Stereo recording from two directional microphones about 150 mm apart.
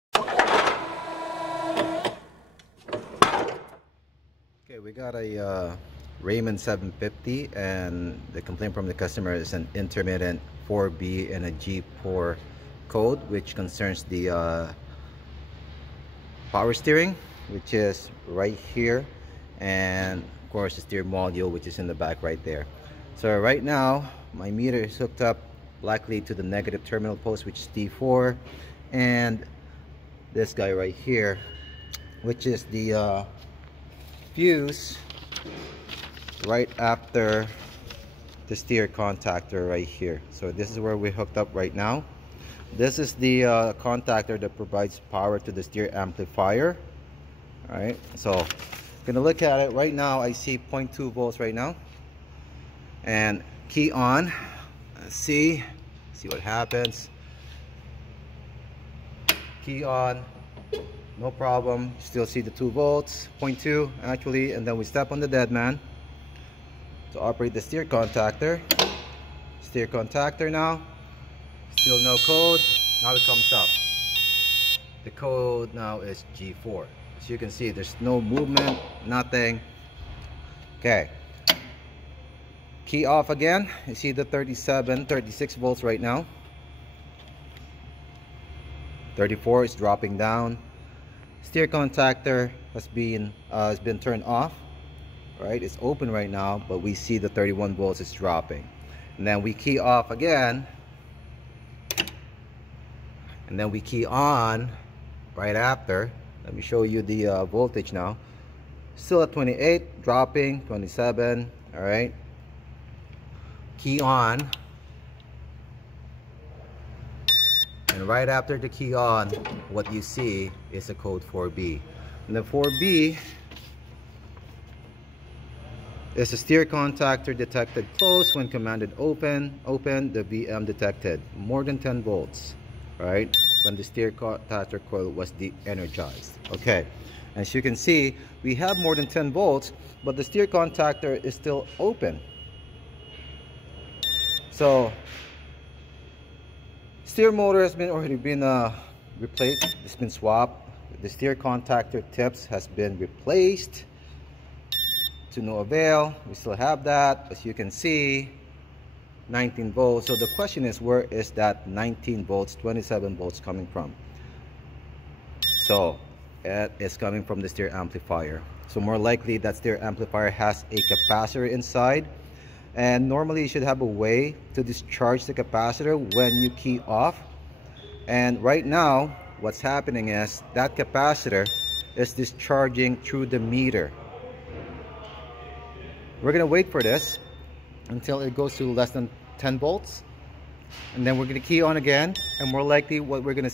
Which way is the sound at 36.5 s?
20° left (ahead or behind).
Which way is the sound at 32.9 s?
40° left (ahead or behind).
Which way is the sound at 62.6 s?
10° left (ahead or behind).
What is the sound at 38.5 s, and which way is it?
Speech, 15° left (ahead or behind).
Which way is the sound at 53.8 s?
10° left (ahead or behind).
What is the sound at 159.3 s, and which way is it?
Speech, 15° left (ahead or behind).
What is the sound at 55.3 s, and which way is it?
A man's voice, 20° left (ahead or behind).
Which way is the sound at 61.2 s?
10° left (ahead or behind).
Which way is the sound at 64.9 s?
15° left (ahead or behind).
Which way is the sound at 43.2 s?
10° left (ahead or behind).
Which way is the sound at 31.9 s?
20° left (ahead or behind).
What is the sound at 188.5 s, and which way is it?
Speech, 35° left (ahead or behind).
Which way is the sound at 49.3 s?
35° left (ahead or behind).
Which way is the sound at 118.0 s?
15° left (ahead or behind).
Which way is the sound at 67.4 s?
20° left (ahead or behind).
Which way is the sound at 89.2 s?
15° left (ahead or behind).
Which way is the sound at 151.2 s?
10° left (ahead or behind).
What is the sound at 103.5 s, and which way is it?
Speech, 20° left (ahead or behind).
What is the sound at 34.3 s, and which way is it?
Speech, 30° left (ahead or behind).